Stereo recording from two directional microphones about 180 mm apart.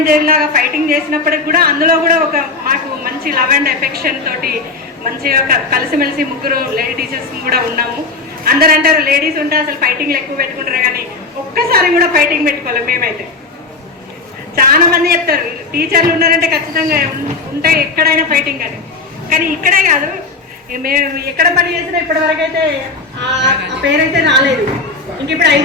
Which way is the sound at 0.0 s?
55° right (ahead or behind).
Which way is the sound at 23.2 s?
80° right.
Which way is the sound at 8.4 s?
55° right (ahead or behind).